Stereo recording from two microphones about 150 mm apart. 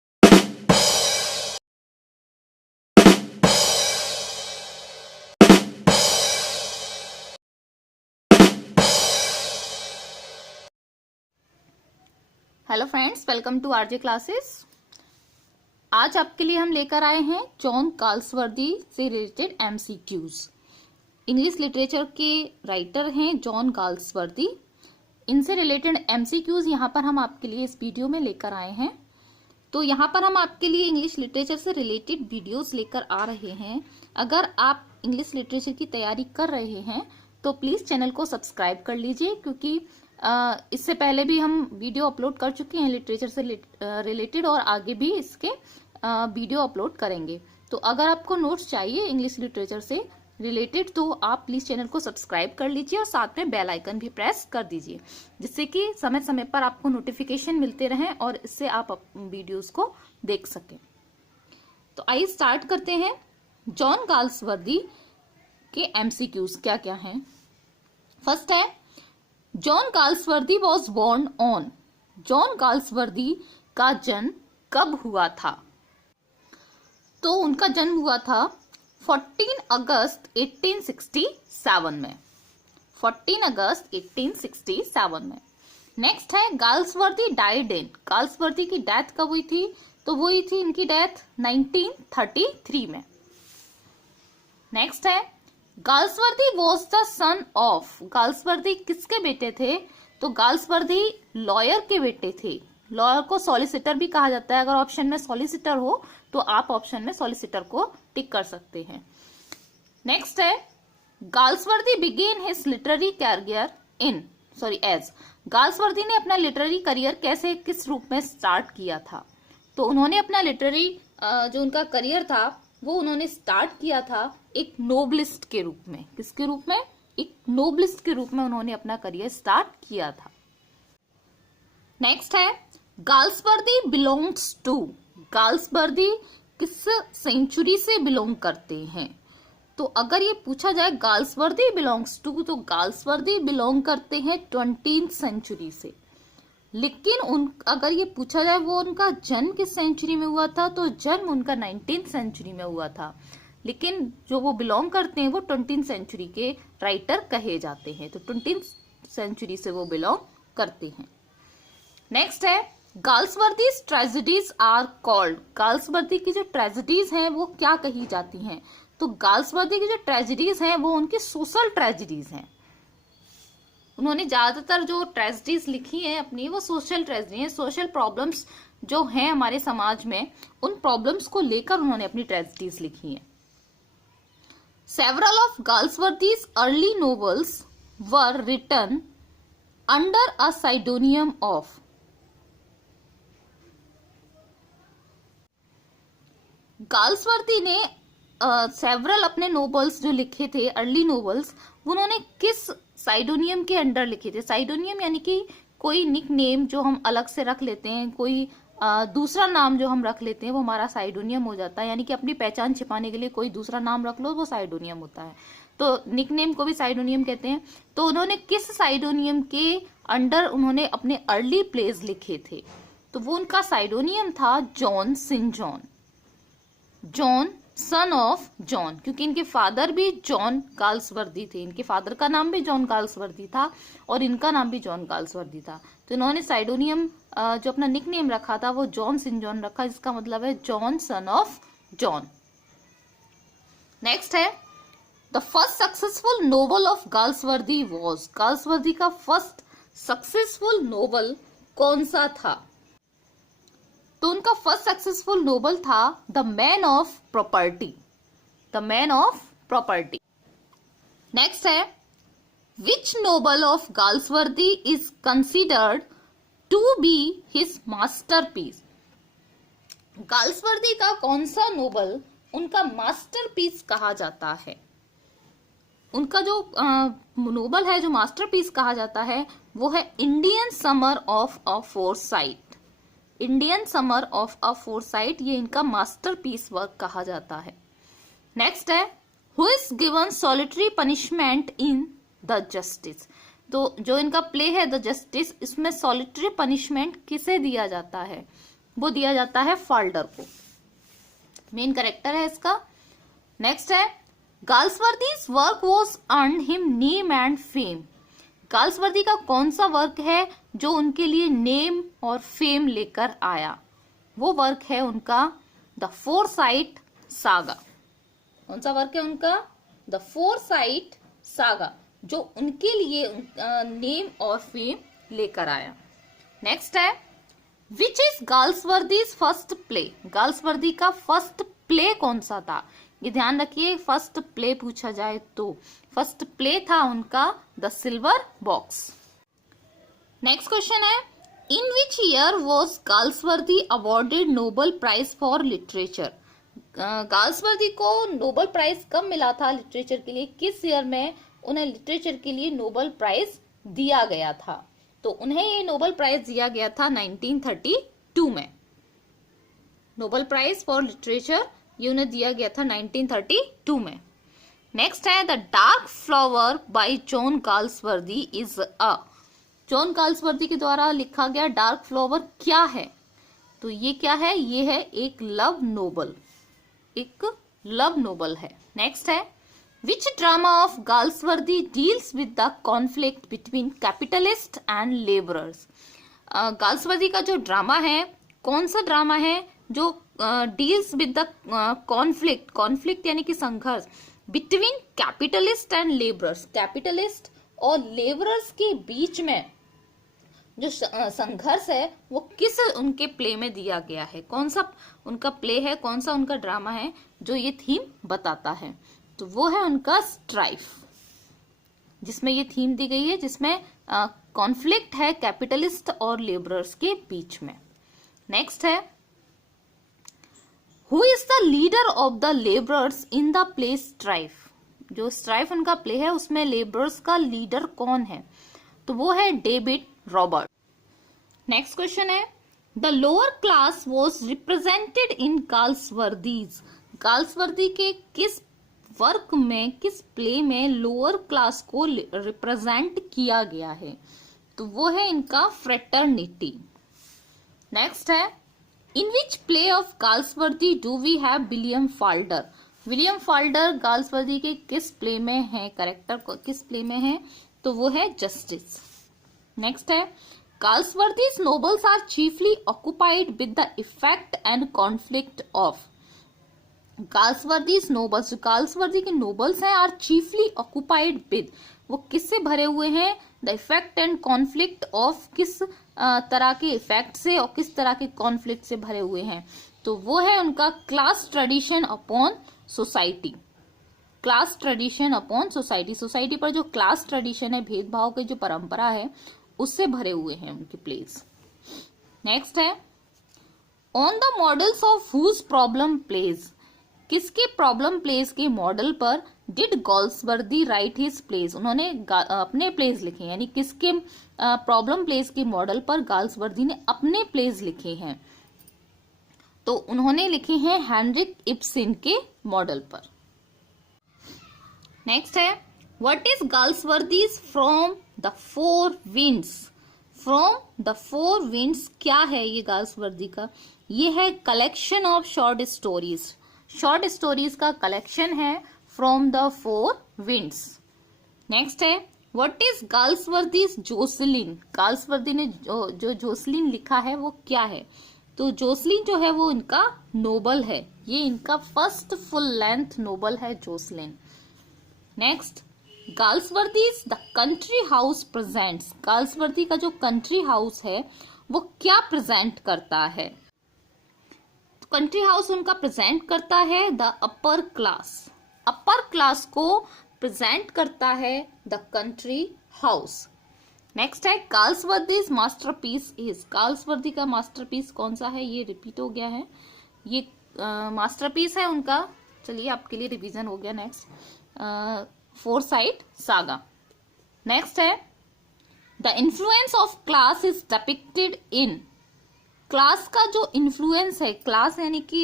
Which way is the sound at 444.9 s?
30° right (ahead or behind).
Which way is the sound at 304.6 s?
20° right (ahead or behind).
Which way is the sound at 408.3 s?
25° right (ahead or behind).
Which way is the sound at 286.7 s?
5° right (ahead or behind).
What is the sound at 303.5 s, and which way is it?
Speech, 20° right (ahead or behind).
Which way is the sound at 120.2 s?
5° left (ahead or behind).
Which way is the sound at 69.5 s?
35° right (ahead or behind).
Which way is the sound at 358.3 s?
25° left (ahead or behind).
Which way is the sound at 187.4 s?
25° right (ahead or behind).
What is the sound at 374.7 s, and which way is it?
A woman's voice, 25° right (ahead or behind).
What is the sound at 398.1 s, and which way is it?
A woman's voice, 30° left (ahead or behind).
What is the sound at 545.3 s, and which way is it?
A woman's voice, 35° right (ahead or behind).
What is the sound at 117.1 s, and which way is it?
A woman's voice, 20° right (ahead or behind).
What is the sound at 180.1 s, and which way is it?
A woman's voice, 25° right (ahead or behind).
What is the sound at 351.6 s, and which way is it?
A woman's voice, 30° left (ahead or behind).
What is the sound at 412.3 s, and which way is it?
Speech, 20° right (ahead or behind).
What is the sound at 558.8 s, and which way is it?
A woman's voice, 15° right (ahead or behind).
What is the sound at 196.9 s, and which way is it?
A woman's voice, 30° right (ahead or behind).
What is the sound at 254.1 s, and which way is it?
Speech, 25° right (ahead or behind).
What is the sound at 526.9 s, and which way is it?
Speech, 20° right (ahead or behind).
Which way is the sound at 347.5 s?
25° left (ahead or behind).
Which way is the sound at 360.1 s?
30° left (ahead or behind).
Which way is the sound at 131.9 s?
30° right (ahead or behind).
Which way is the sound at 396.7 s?
30° left (ahead or behind).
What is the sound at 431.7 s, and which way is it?
Speech, 45° right (ahead or behind).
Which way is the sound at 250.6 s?
35° left (ahead or behind).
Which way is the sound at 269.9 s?
10° left (ahead or behind).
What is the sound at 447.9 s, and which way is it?
A woman's voice, 25° right (ahead or behind).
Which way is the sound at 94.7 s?
20° right (ahead or behind).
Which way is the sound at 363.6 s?
5° left (ahead or behind).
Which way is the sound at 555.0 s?
45° right (ahead or behind).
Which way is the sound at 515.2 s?
45° right (ahead or behind).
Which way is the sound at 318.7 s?
30° left (ahead or behind).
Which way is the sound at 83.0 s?
30° right (ahead or behind).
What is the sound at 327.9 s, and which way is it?
A woman's voice, 20° right (ahead or behind).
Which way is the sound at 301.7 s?
20° right (ahead or behind).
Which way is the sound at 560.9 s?
25° left (ahead or behind).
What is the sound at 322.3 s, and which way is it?
A woman's voice, 30° left (ahead or behind).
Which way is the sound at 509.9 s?
Centre (ahead or behind).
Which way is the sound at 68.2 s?
35° right (ahead or behind).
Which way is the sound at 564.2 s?
15° right (ahead or behind).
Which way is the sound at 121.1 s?
30° left (ahead or behind).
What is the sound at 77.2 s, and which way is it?
Speech, 25° right (ahead or behind).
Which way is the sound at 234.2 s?
20° right (ahead or behind).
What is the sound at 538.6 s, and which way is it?
A woman's voice, 40° right (ahead or behind).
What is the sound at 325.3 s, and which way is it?
A woman's voice, 10° left (ahead or behind).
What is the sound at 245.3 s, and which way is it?
Speech, 30° right (ahead or behind).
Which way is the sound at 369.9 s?
25° right (ahead or behind).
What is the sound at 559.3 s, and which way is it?
A woman's voice, 5° left (ahead or behind).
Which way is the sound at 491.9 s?
30° right (ahead or behind).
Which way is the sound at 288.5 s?
20° right (ahead or behind).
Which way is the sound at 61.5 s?
35° right (ahead or behind).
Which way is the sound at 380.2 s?
20° right (ahead or behind).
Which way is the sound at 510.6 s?
25° right (ahead or behind).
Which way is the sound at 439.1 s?
45° right (ahead or behind).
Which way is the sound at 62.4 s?
35° right (ahead or behind).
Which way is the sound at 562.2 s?
70° left (ahead or behind).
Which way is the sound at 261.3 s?
30° right (ahead or behind).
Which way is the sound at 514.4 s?
20° right (ahead or behind).